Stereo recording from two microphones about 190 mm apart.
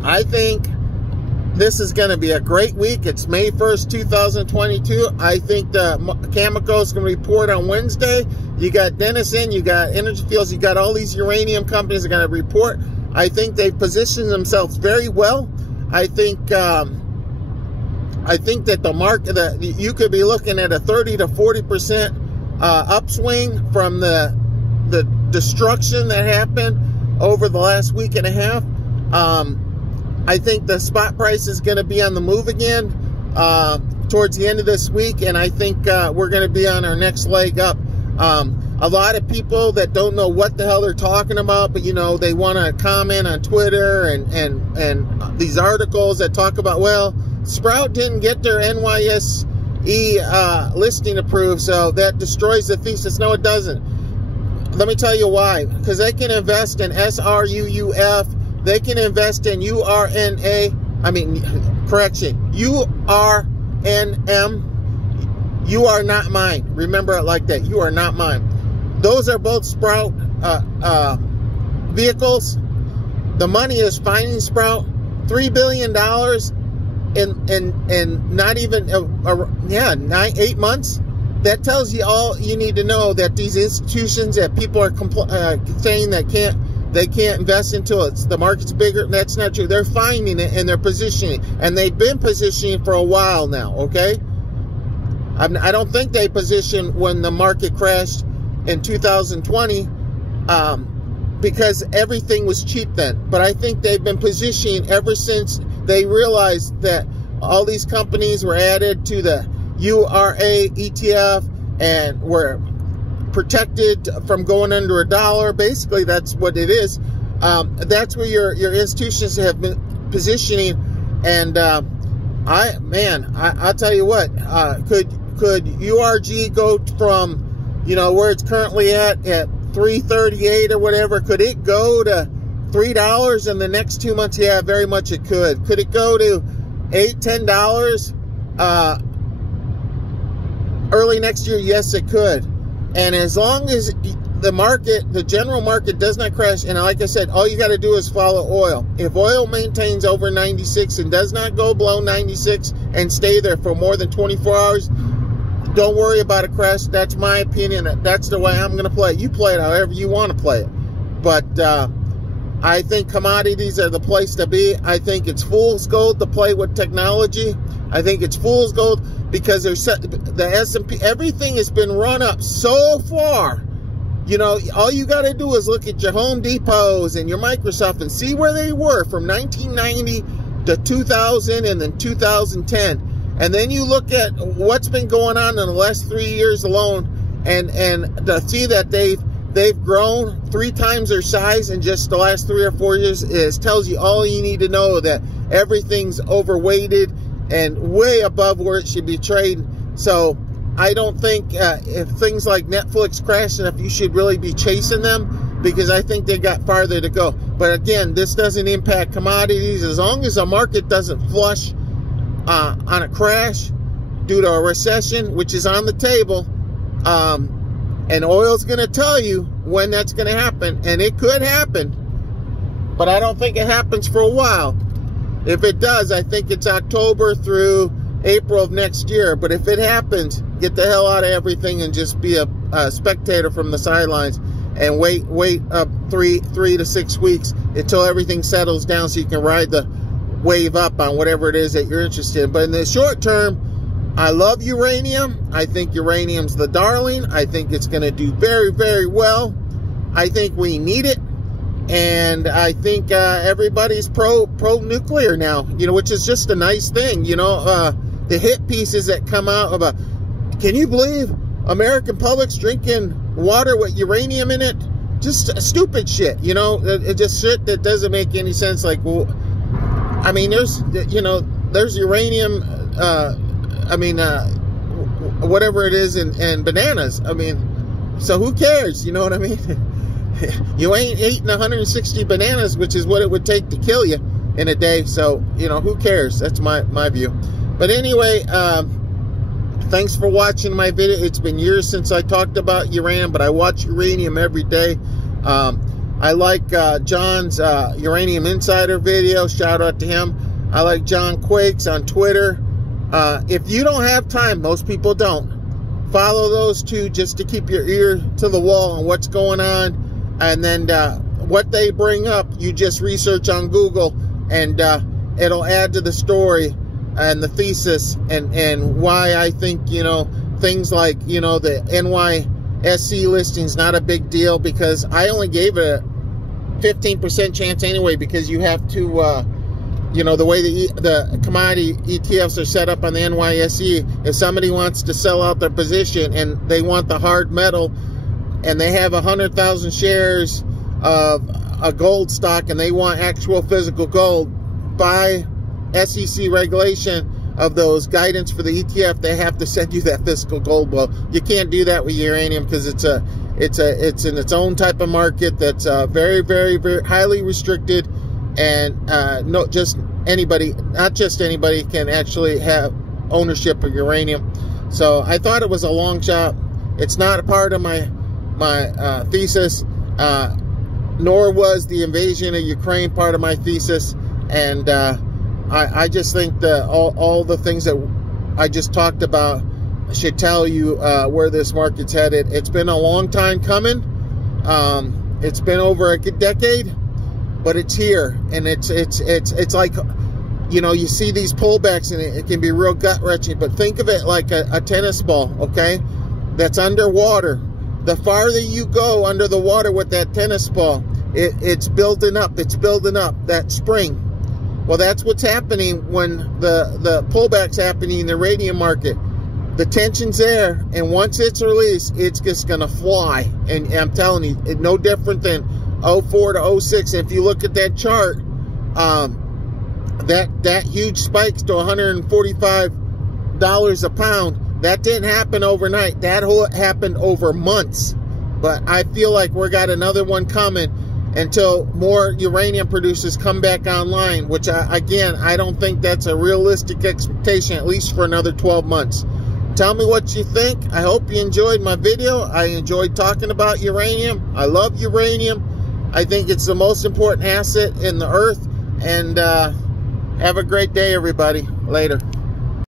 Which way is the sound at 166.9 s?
15° right (ahead or behind).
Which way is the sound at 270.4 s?
25° right (ahead or behind).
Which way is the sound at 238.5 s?
20° right (ahead or behind).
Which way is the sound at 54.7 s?
20° right (ahead or behind).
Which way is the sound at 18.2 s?
15° right (ahead or behind).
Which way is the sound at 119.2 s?
20° right (ahead or behind).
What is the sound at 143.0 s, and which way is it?
Speech, 15° right (ahead or behind).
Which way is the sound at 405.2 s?
20° right (ahead or behind).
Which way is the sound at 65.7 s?
20° right (ahead or behind).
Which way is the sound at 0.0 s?
15° right (ahead or behind).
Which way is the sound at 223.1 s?
10° right (ahead or behind).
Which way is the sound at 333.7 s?
25° right (ahead or behind).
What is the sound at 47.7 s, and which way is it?
Speech, 20° right (ahead or behind).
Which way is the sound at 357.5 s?
25° right (ahead or behind).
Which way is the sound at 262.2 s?
20° right (ahead or behind).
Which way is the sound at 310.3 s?
15° right (ahead or behind).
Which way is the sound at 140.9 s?
15° right (ahead or behind).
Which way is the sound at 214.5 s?
20° right (ahead or behind).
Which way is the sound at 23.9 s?
15° right (ahead or behind).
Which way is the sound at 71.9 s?
20° right (ahead or behind).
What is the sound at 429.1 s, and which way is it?
Speech, 20° right (ahead or behind).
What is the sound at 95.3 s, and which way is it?
Speech, 15° right (ahead or behind).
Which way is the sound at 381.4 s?
20° right (ahead or behind).